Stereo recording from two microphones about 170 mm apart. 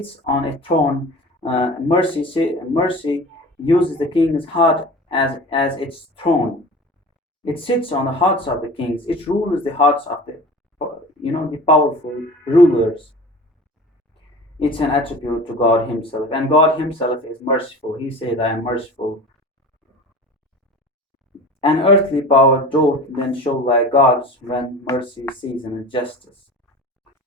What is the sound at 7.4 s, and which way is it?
Speech, 30° left (ahead or behind).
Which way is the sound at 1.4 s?
30° left (ahead or behind).